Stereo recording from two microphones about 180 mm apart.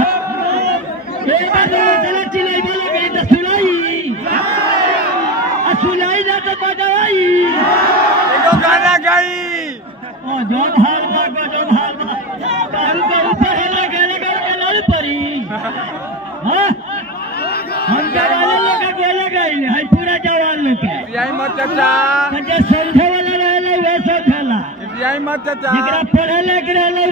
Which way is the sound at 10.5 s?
45° right (ahead or behind).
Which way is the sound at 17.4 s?
60° left (ahead or behind).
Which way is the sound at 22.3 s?
35° right (ahead or behind).